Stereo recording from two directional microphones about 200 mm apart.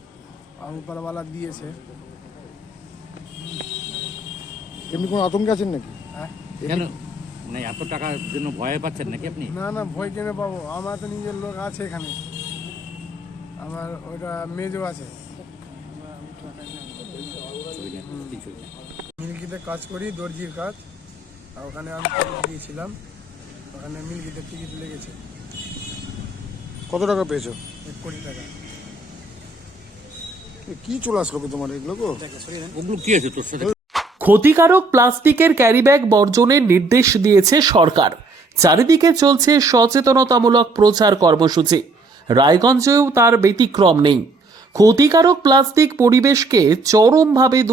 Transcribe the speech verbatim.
আর উপরওয়ালা দিয়েছে। এমনি কোনো আতঙ্কে আছেন নাকি? হ্যাঁ কেন মানে এত টাকার জন্য ভয় পাচ্ছেন নাকি আপনি? না না ভয় কেন পাবো, আমার তো নিজের লোক আছে এখানে, আমার ওটা মেজো আছে। মিল্কিতে কাজ করি, দর্জির কাজ, আর ওখানে আমি টিকিট দিয়েছিলাম, ওখানে মিল্কিতে টিকিট লেগেছে। কত টাকা পেয়েছো? এক কোটি টাকা। কি চলে আসলো তোমার এগুলো? ওগুলো কি আছে তোর সাথে? ক্ষতিকারক প্লাস্টিকের ক্যারিব্যাগ বর্জনের নির্দেশ দিয়েছে সরকার। চারিদিকে চলছে সচেতনতামূলক প্রচার কর্মসূচি, রায়গঞ্জেও তার ব্যতিক্রম নেই। ক্ষতিকারক প্লাস্টিক পরিবেশকে চরমভাবে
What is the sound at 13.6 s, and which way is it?
Speech, 10° left (ahead or behind).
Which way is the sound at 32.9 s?
35° right (ahead or behind).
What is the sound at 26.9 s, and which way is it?
Speech, centre (ahead or behind).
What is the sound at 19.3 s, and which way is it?
Speech, 10° right (ahead or behind).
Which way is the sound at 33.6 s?
Centre (ahead or behind).